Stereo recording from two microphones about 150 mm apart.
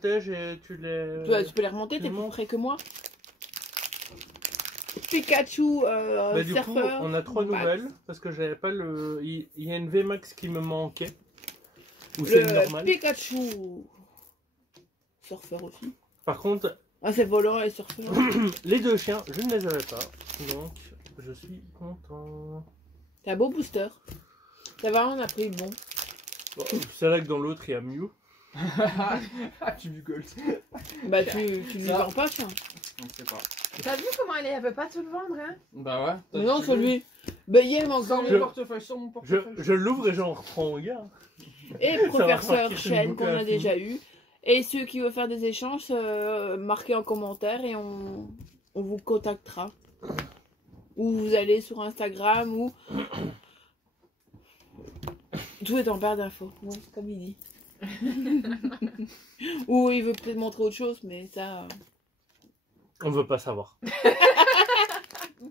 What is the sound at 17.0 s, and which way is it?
Speech, 55° left (ahead or behind).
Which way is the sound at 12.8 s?
55° left (ahead or behind).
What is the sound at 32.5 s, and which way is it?
Crumpling, 45° right (ahead or behind).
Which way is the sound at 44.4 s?
45° left (ahead or behind).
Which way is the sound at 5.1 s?
50° left (ahead or behind).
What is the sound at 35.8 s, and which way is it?
Speech, 30° left (ahead or behind).